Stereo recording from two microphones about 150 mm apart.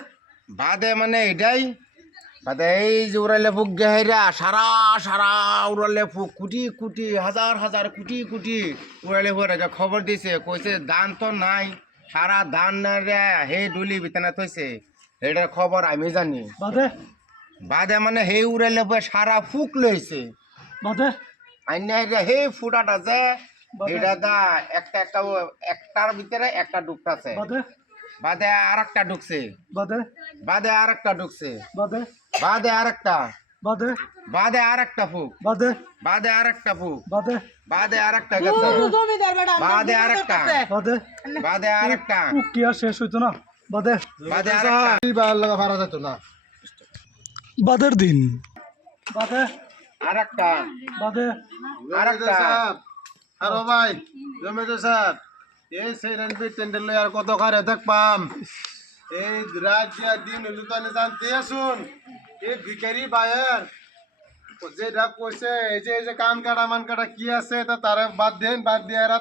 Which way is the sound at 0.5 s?
75° right (ahead or behind).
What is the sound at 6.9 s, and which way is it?
A man's voice, 50° right (ahead or behind).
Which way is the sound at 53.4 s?
15° right (ahead or behind).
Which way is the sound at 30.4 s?
65° right (ahead or behind).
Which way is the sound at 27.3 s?
10° right (ahead or behind).